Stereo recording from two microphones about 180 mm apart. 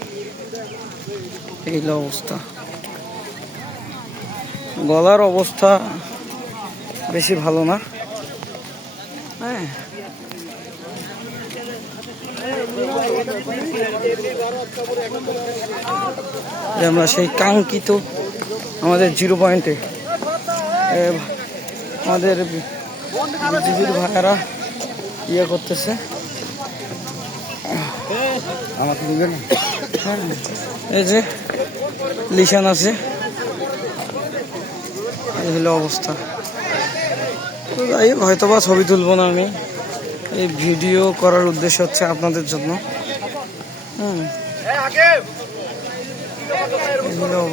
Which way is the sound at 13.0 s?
50° left (ahead or behind).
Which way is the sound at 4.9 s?
10° left (ahead or behind).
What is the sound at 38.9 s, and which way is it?
Speech, 30° left (ahead or behind).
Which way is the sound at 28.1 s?
45° left (ahead or behind).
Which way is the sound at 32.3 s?
15° left (ahead or behind).